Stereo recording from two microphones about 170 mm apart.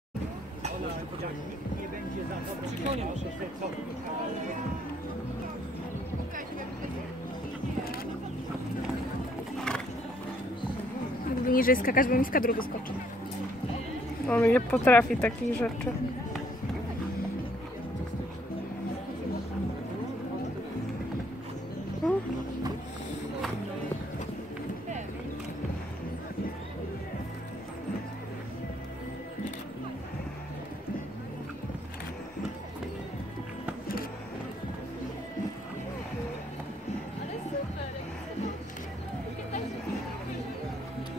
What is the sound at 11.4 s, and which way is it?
Speech, 55° left (ahead or behind).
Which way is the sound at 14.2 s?
10° left (ahead or behind).